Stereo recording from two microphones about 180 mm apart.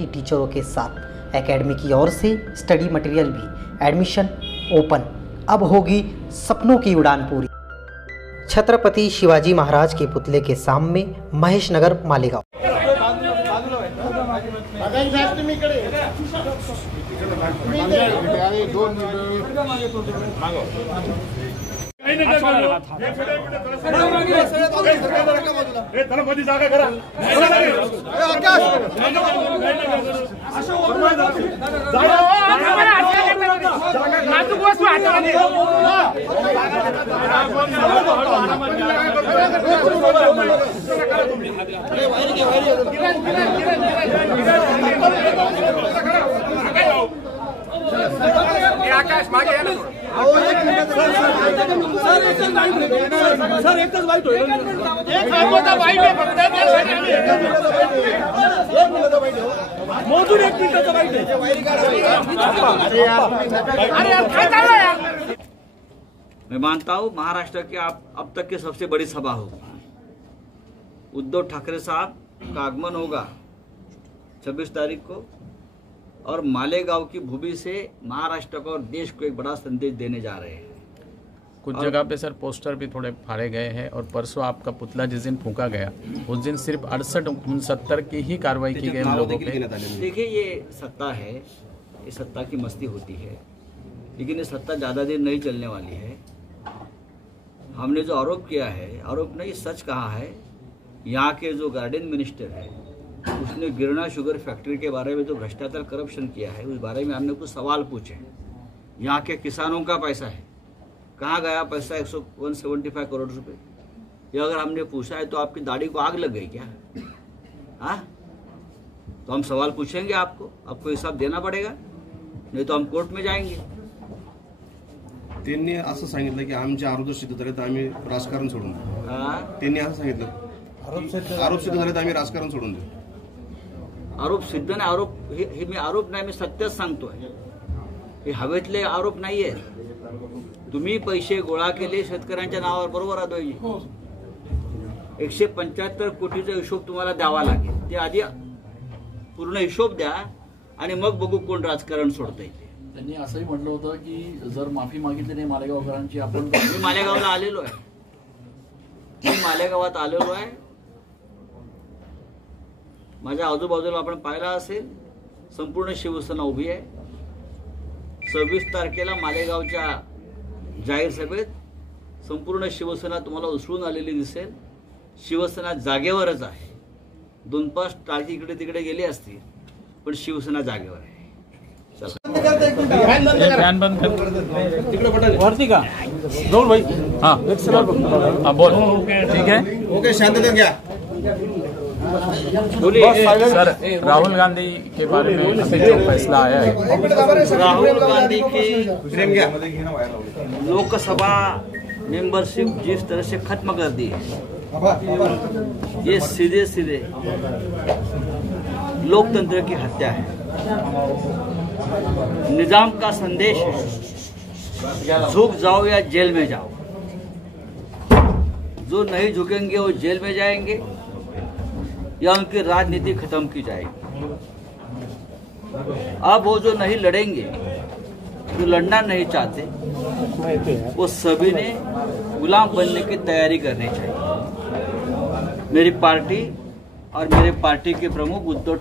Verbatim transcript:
टीचरों के साथ एकेडमी की ओर से स्टडी मटेरियल भी एडमिशन ओपन। अब होगी सपनों की उड़ान पूरी। छत्रपति शिवाजी महाराज के पुतले के सामने महेश नगर मालेगांव। आकाश मागे या ना सर एक तास वाईट होईल एक होता वाईट आहे फक्त एक मिनिट वाईट आहे मोजून एक मिनिटाचा वाईट आहे अरे यार अरे यार काय चालू है यार। मैं मानता हूं महाराष्ट्र की आप अब तक की सबसे बड़ी सभा होगी। उद्धव ठाकरे साहब का आगमन होगा छब्बीस तारीख को और मालेगांव की भूमि से महाराष्ट्र को और देश को एक बड़ा संदेश देने जा रहे हैं। कुछ जगह पे सर पोस्टर भी थोड़े फाड़े गए हैं और परसों आपका पुतला जिस दिन फूंका गया उस दिन सिर्फ अड़सठ उनसत्तर की ही कार्रवाई की गई लोगों पे। देखिए ये सत्ता है, ये सत्ता की मस्ती होती है, लेकिन ये सत्ता ज़्यादा दिन नहीं चलने वाली है। हमने जो आरोप किया है, आरोप नहीं सच कहा है, यहाँ के जो गार्डन मिनिस्टर है उसने गिरना शुगर फैक्ट्री के बारे में जो भ्रष्टाचार करप्शन किया है उस बारे में हमने कुछ सवाल पूछे। यहाँ के किसानों का पैसा है, कहाँ गया पैसा एक सौ वन सेवेंटी फाइव करोड़ रुपए? ये अगर हमने पूछा है तो आपकी दाढ़ी को आग लग गई क्या? हाँ, तो हम सवाल पूछेंगे आपको, आपको हिसाब देना पड़ेगा, नहीं तो हम कोर्ट में जाएंगे। त्यांनी असं सांगितलं की आमच्या आरोप सिद्ध झाले तर आम्ही राजकारण सोडून देऊ। त्यांनी असं सांगितलं आरोप सिद्ध झाले तर आम्ही राजकारण सोडून देऊ। आरोप सिद्ध नाही, आरोप हे, हे मी आरोप नाही, मी सत्यच सांगतोय। हे हवेतले आरोप नाहीये। तुम्ही पैसे गोळा केले शेतकऱ्यांच्या नावावर, बरोबर आहे? एकशे पंच्याहत्तर कोटीचा हिशोब तुम्हाला द्यावा लागेल, ते आधी पूर्ण हिशोब द्या आणि मग बघू कोण राजकारण सोडतंय ते। त्यांनी असंही म्हटलं होतं की जर माफी मागितली नाही मालेगावकरांची आपण मी मालेगावला आलेलो आहे, मी मालेगावात आलेलो आहे। माझ्या आजूबाजूला आपण पाहिला असेल संपूर्ण शिवसेना उभी आहे। सव्वीस तारखेला मालेगावच्या जाहीर सभेत संपूर्ण शिवसेना तुम्हाला उसळून आलेली दिसेल। शिवसेना जागेवरच आहे, दोन पाच टाळी इकडे तिकडे गेली असतील पण शिवसेना जागेवर आहे। फॅन बंद कर तिकडे बटन वरती का रोल भाई। हां हां बोल ठीक है ओके शांतता घ्या। सर राहुल गांधी के बारे में अभी जो फैसला आया है, राहुल गांधी की लोकसभा मेंबरशिप जिस तरह से खत्म कर दी है, ये सीधे सीधे लोकतंत्र की हत्या है, निजाम का संदेश है, झुक जाओ या जेल में जाओ। जो नहीं झुकेंगे वो जेल में जाएंगे या उनकी राजनीति खत्म की जाएगी। अब वो जो नहीं लड़ेंगे, जो लड़ना नहीं चाहते, वो सभी ने गुलाम बनने की तैयारी करनी चाहिए। मेरी पार्टी और मेरे पार्टी के प्रमुख उद्धव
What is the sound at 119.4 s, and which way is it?
A man's voice, 5° left (ahead or behind).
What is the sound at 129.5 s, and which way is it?
A man's voice, 60° left (ahead or behind).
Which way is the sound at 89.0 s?
55° left (ahead or behind).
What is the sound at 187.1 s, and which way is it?
A man's voice, 15° left (ahead or behind).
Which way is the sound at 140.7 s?
5° left (ahead or behind).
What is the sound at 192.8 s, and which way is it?
Speech, 5° left (ahead or behind).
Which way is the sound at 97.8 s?
Centre (ahead or behind).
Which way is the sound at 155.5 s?
55° right (ahead or behind).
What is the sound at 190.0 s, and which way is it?
Speech, 60° left (ahead or behind).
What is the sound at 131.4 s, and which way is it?
A man's voice, 60° left (ahead or behind).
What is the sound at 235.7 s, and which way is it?
A man's voice, 5° left (ahead or behind).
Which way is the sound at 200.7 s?
5° left (ahead or behind).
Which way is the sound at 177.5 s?
Centre (ahead or behind).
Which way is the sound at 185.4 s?
35° right (ahead or behind).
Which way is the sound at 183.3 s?
25° left (ahead or behind).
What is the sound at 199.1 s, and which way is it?
A man's voice, 65° left (ahead or behind).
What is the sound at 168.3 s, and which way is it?
A man's voice, 5° left (ahead or behind).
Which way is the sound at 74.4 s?
Centre (ahead or behind).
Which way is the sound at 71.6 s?
Centre (ahead or behind).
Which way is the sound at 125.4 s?
60° left (ahead or behind).